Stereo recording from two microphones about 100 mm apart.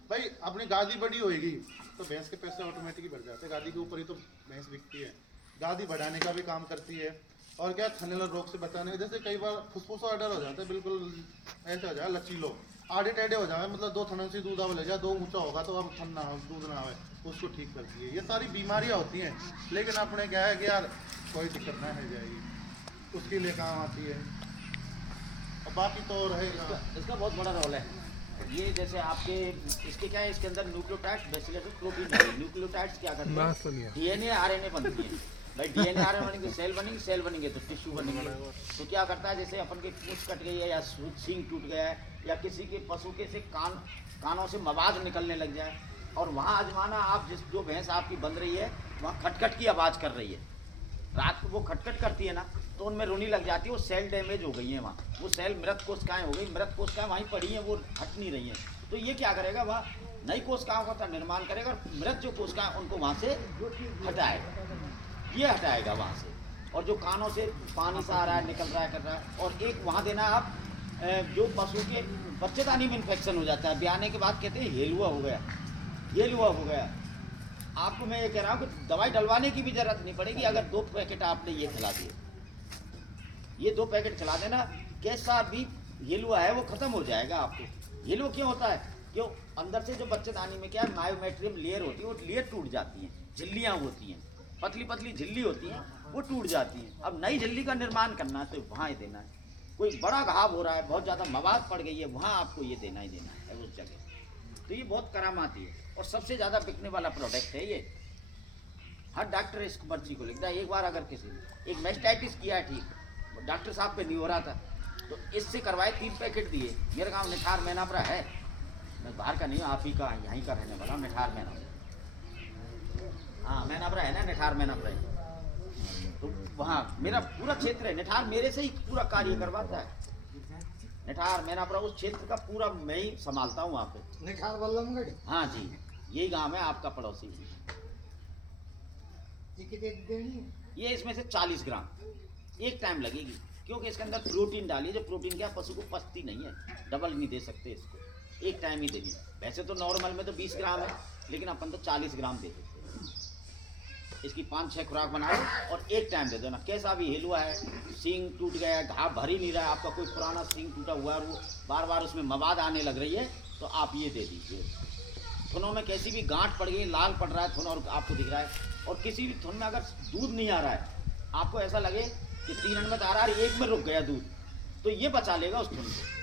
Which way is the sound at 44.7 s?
45° right (ahead or behind).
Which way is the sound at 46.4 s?
30° right (ahead or behind).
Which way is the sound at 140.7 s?
60° right (ahead or behind).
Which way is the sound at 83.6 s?
60° right (ahead or behind).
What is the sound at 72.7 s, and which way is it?
Speech, 65° right (ahead or behind).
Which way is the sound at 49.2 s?
15° right (ahead or behind).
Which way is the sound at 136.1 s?
55° right (ahead or behind).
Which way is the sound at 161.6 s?
55° right (ahead or behind).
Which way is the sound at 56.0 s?
25° right (ahead or behind).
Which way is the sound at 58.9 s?
65° right (ahead or behind).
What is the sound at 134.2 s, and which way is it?
Speech, 30° right (ahead or behind).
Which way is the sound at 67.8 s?
60° right (ahead or behind).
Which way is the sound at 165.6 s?
60° right (ahead or behind).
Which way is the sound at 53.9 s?
25° left (ahead or behind).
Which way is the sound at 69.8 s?
80° right.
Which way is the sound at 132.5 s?
40° right (ahead or behind).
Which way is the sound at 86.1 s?
80° right.